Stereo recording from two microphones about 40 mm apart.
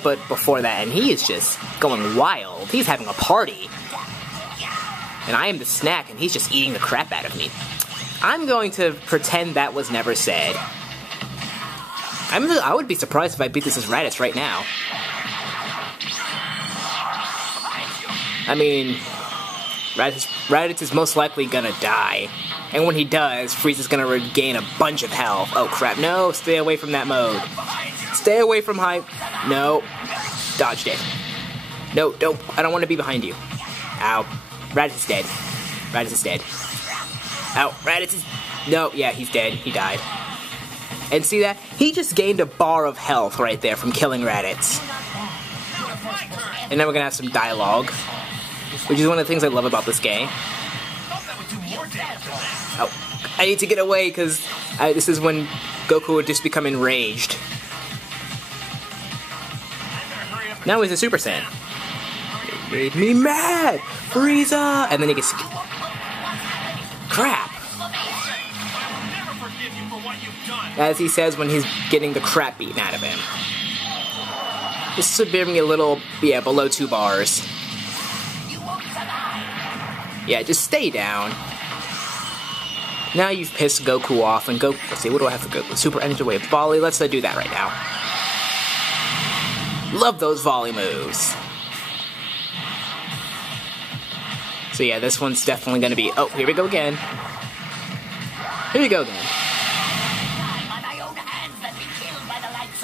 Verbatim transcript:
but before that, and he is just going wild. He's having a party. And I am the snack, and he's just eating the crap out of me. I'm going to pretend that was never said. I'm, I would be surprised if I beat this as Raditz right now. I mean, Raditz, Raditz is most likely gonna die. And when he does, Frieza's gonna regain a bunch of health. Oh crap, no, stay away from that mode. Stay away from high... No. Dodged it. No, don't, I don't want to be behind you. Ow. Raditz is dead. Raditz is dead. Ow, Raditz is... No, yeah, he's dead. He died. And see that? He just gained a bar of health right there from killing Raditz. And then we're gonna have some dialogue, which is one of the things I love about this game. Oh, I need to get away because this is when Goku would just become enraged. Now he's a Super Saiyan. It made me mad! Frieza! And then he gets... Crap! As he says when he's getting the crap beaten out of him. This should be a little, yeah, below two bars. Yeah, just stay down. Now you've pissed Goku off, and Goku... Let's see, what do I have for Goku? Super Energy Wave Volley. Let's uh, do that right now. Love those volley moves. So yeah, this one's definitely gonna be... Oh, here we go again. Here we go again.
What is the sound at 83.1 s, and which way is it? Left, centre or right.
Speech, centre.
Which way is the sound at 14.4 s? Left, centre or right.
Centre.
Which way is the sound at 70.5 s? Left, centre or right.
Centre.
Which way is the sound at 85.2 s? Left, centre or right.
Centre.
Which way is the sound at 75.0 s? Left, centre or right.
Centre.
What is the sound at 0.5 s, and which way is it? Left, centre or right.
Speech, left.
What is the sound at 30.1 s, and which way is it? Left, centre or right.
Zipper, centre.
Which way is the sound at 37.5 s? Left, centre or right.
Centre.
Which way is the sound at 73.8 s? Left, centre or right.
Centre.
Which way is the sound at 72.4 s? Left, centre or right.
Right.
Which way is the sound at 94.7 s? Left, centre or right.
Centre.